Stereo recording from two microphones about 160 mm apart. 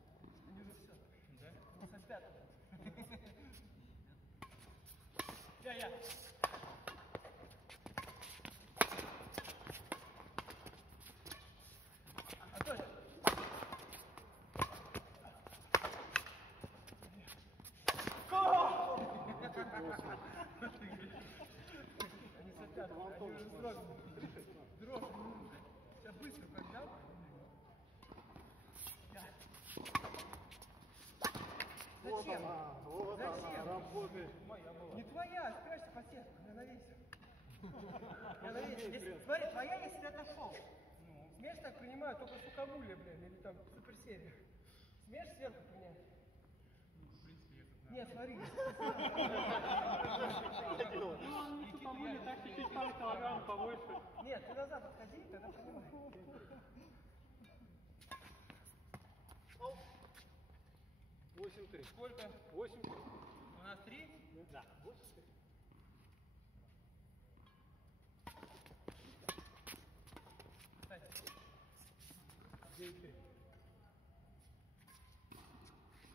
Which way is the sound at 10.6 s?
15° right (ahead or behind).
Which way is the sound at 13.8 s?
10° right (ahead or behind).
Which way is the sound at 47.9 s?
15° left (ahead or behind).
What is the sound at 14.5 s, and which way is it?
Clip-clop, 10° left (ahead or behind).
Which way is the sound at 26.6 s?
60° right (ahead or behind).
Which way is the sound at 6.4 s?
15° left (ahead or behind).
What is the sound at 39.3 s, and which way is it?
A man's voice, 15° left (ahead or behind).